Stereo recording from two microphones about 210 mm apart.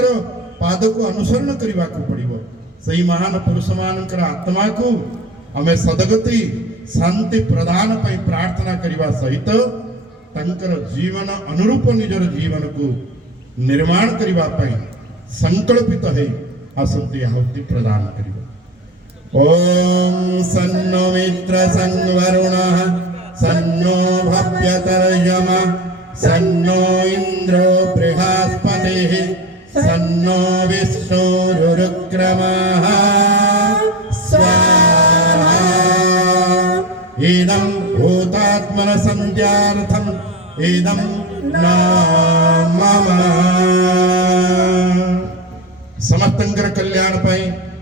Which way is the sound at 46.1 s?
65° right (ahead or behind).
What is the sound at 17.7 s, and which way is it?
Mantra, 60° right (ahead or behind).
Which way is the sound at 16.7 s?
65° right (ahead or behind).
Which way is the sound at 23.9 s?
65° right (ahead or behind).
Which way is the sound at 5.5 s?
65° right (ahead or behind).